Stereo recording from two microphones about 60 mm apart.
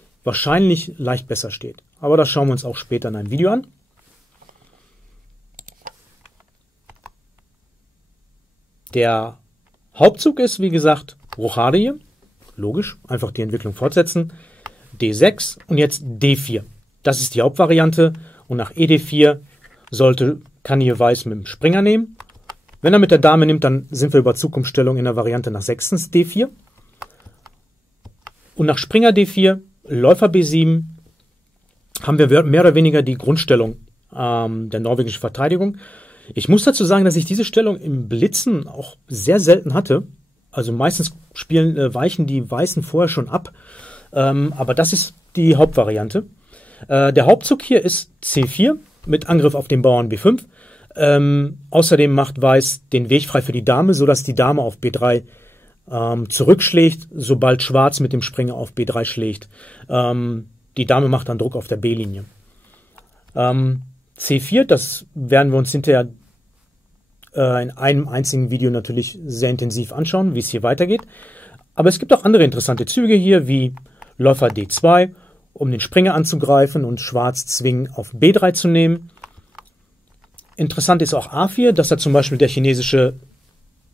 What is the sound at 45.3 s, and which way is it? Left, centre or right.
Speech, left.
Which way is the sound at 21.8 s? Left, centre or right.
Centre.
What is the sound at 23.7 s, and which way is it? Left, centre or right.
Speech, left.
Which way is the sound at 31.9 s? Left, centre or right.
Centre.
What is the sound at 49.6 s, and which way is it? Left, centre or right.
Speech, left.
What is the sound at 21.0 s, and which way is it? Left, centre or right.
Speech, left.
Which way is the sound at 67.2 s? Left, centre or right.
Left.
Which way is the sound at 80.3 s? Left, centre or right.
Left.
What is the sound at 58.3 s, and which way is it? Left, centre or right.
Speech, left.